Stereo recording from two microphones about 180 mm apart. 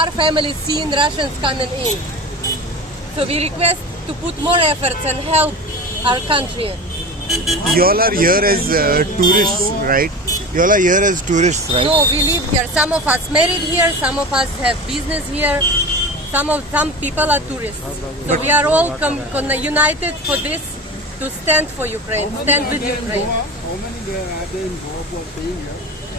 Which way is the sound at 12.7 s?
5° right (ahead or behind).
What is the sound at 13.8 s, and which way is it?
Speech, 5° right (ahead or behind).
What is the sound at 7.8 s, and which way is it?
Speech, 55° right (ahead or behind).